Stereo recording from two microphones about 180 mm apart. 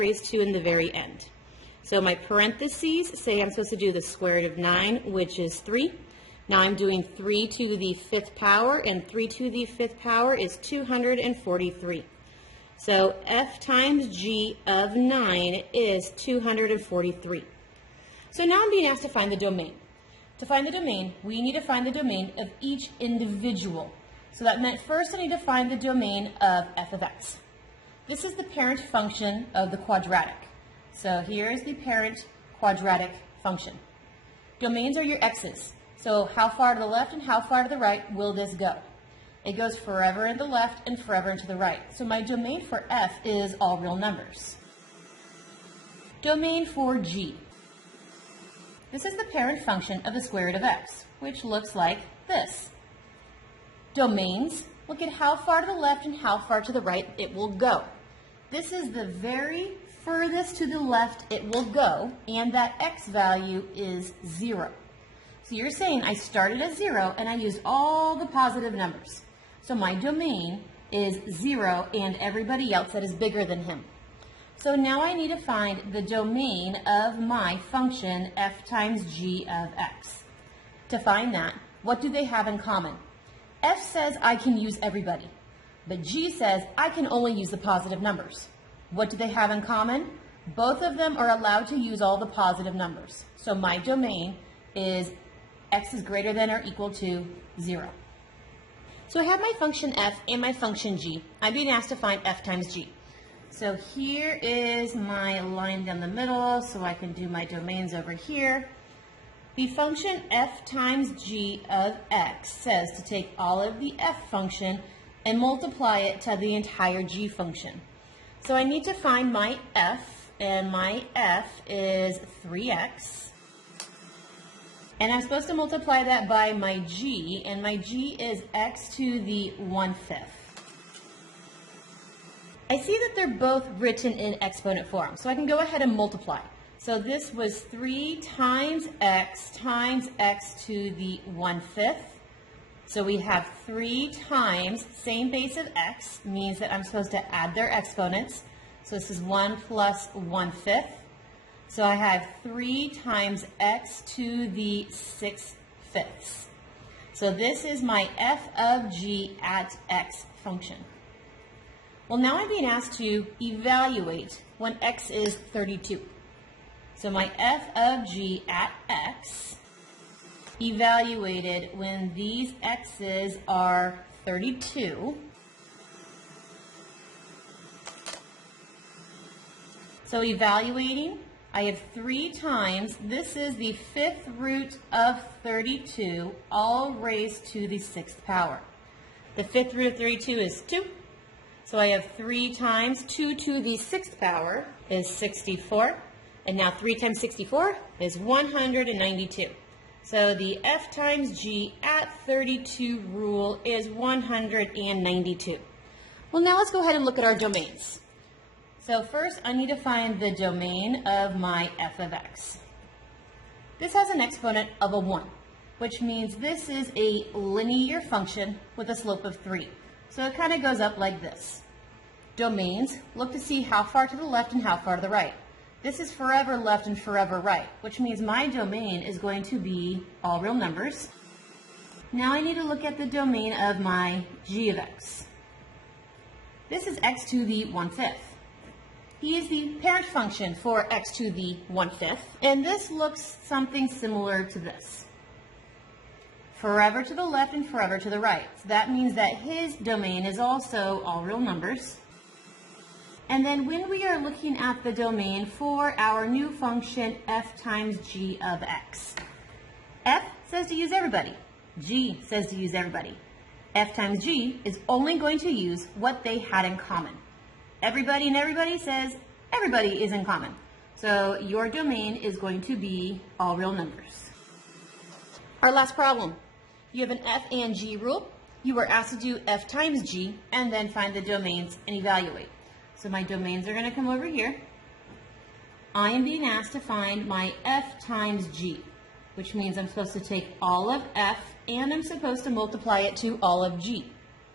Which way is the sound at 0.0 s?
35° left (ahead or behind).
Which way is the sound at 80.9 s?
25° left (ahead or behind).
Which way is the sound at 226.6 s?
15° left (ahead or behind).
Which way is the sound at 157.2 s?
30° left (ahead or behind).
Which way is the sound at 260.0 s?
10° left (ahead or behind).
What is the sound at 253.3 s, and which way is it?
A woman's voice, 10° left (ahead or behind).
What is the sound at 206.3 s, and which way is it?
A woman's voice, 25° left (ahead or behind).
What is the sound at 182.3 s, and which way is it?
A woman's voice, 25° left (ahead or behind).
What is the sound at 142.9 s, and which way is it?
A woman's voice, 30° left (ahead or behind).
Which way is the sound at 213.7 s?
25° left (ahead or behind).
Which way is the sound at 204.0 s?
35° left (ahead or behind).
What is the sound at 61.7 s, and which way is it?
A woman's voice, 25° left (ahead or behind).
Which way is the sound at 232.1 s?
10° left (ahead or behind).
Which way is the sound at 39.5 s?
25° left (ahead or behind).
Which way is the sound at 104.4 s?
20° left (ahead or behind).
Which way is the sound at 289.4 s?
20° left (ahead or behind).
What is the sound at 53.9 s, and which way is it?
A woman's voice, 30° left (ahead or behind).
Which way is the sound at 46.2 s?
30° left (ahead or behind).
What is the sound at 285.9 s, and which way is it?
A woman's voice, 20° left (ahead or behind).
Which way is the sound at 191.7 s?
30° left (ahead or behind).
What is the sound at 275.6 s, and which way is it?
A woman's voice, 25° left (ahead or behind).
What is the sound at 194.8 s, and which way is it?
A woman's voice, 30° left (ahead or behind).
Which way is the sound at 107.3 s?
20° left (ahead or behind).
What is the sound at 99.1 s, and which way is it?
A woman's voice, 30° left (ahead or behind).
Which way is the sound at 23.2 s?
30° left (ahead or behind).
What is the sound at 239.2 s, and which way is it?
A woman's voice, 20° left (ahead or behind).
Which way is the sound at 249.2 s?
15° left (ahead or behind).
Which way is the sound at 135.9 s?
30° left (ahead or behind).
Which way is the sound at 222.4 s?
20° left (ahead or behind).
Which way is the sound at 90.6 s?
25° left (ahead or behind).